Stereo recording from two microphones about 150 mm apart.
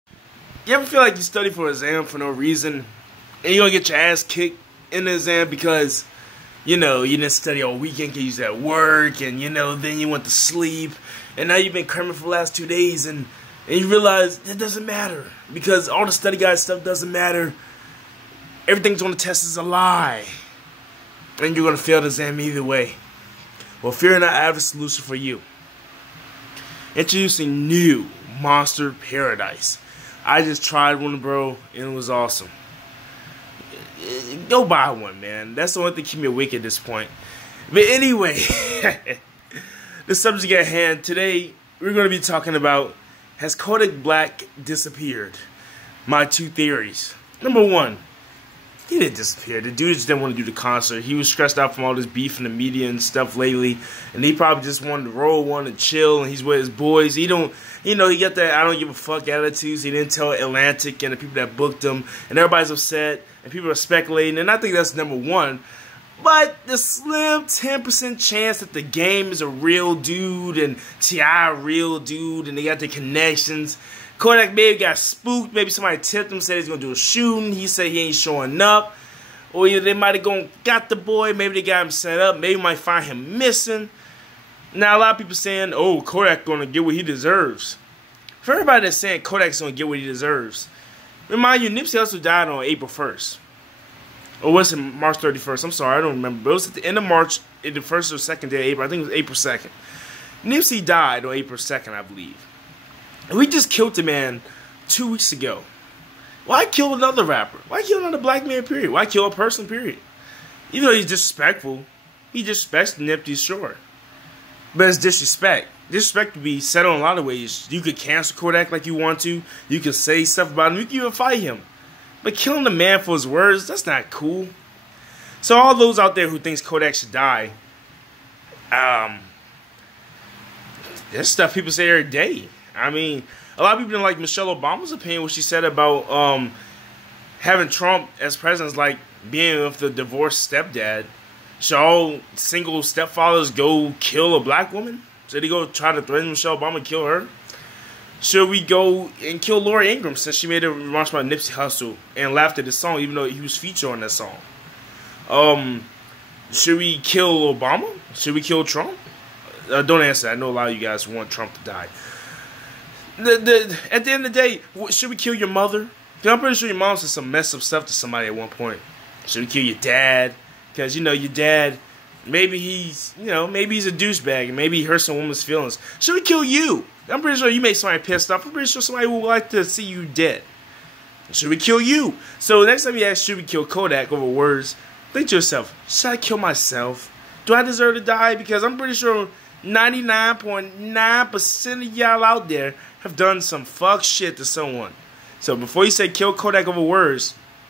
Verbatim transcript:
You ever feel like you study for an exam for no reason, and you're gonna get your ass kicked in the exam because, you know, you didn't study all weekend because you was at work, and, you know, then you went to sleep, and now you've been cramming for the last two days, and, and you realize it doesn't matter because all the study guide stuff doesn't matter. Everything's on the test is a lie, and you're gonna fail the exam either way. Well, fear not, I have a solution for you. Introducing new Monster Paradise. I just tried one, bro, and it was awesome. Go buy one, man. That's the only thing keep me awake at this point. But anyway, the subject at hand today, we're going to be talking about, has Kodak Black disappeared? My two theories. Number one, he didn't disappear. The dude just didn't want to do the concert. He was stressed out from all this beef in the media and stuff lately, and he probably just wanted to roll, wanted to chill, and he's with his boys. He don't, you know, he got that I don't give a fuck attitude. So he didn't tell Atlantic and the people that booked him, and everybody's upset, and people are speculating, and I think that's number one. But the slim ten percent chance that the Game is a real dude and T I a real dude, and they got the connections. Kodak maybe got spooked. Maybe somebody tipped him, said he's going to do a shooting. He said he ain't showing up. Or either they might have gone got the boy. Maybe they got him set up. Maybe might find him missing. Now, a lot of people saying, oh, Kodak going to get what he deserves. For everybody that's saying Kodak's going to get what he deserves, remind you, Nipsey Hussle died on April first. Or was it March thirty-first? I'm sorry, I don't remember. But it was at the end of March, in the first or second day of April. I think it was April second. Nipsey died on April second, I believe. We just killed the man two weeks ago. Why kill another rapper? Why kill another black man, period? Why kill a person, period? Even though he's disrespectful, he disrespects Nipsey, sure. But it's disrespect. Disrespect can be said on a lot of ways. You could cancel Kodak like you want to. You can say stuff about him. You can even fight him. But killing the man for his words, that's not cool. So all those out there who thinks Kodak should die, um, there's stuff people say every day. I mean, a lot of people didn't like Michelle Obama's opinion, what she said about um, having Trump as president, like being with the divorced stepdad. Should all single stepfathers go kill a black woman? Should they go try to threaten Michelle Obama and kill her? Should we go and kill Laura Ingraham since she made a remark about Nipsey Hussle and laughed at the song even though he was featured on that song? Um, should we kill Obama? Should we kill Trump? Uh, don't answer. I know a lot of you guys want Trump to die. The, the, at the end of the day, should we kill your mother? I'm pretty sure your mom said some messed up stuff to somebody at one point. Should we kill your dad? Because, you know, your dad, maybe he's, you know, maybe he's a douchebag and maybe he hurt some woman's feelings. Should we kill you? I'm pretty sure you made somebody pissed off. I'm pretty sure somebody would like to see you dead. Should we kill you? So next time you ask, should we kill Kodak over words, think to yourself, should I kill myself? Do I deserve to die? Because I'm pretty sure ninety-nine point nine percent of y'all out there have done some fuck shit to someone. So before you say kill Kodak over words,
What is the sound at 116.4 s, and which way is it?
Speech, centre (ahead or behind).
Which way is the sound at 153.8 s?
10° left (ahead or behind).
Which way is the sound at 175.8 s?
10° left (ahead or behind).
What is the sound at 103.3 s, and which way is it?
A man's voice, 10° left (ahead or behind).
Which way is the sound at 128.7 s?
10° left (ahead or behind).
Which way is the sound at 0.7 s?
10° left (ahead or behind).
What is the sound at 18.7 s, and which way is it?
Speech, 10° left (ahead or behind).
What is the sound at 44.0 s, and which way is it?
Speech, 10° left (ahead or behind).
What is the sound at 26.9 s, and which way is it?
A man's voice, 10° left (ahead or behind).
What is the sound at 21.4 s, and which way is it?
Speech, 10° left (ahead or behind).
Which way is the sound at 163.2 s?
10° left (ahead or behind).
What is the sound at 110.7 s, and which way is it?
Speech, 10° left (ahead or behind).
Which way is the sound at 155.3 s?
10° left (ahead or behind).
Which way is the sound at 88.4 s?
5° left (ahead or behind).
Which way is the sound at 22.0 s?
5° left (ahead or behind).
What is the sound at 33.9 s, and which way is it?
A man's voice, 15° left (ahead or behind).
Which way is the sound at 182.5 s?
15° left (ahead or behind).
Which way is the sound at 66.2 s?
15° left (ahead or behind).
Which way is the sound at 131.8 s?
5° left (ahead or behind).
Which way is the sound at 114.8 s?
20° left (ahead or behind).